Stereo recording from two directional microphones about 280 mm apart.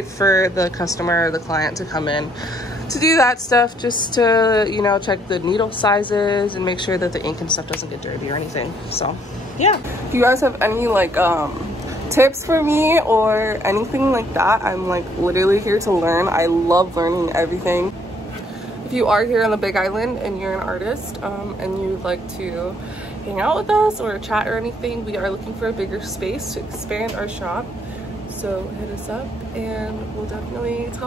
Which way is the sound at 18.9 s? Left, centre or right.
Centre.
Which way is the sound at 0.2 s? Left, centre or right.
Centre.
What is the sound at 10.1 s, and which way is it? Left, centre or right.
A woman's voice, centre.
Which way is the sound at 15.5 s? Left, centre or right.
Centre.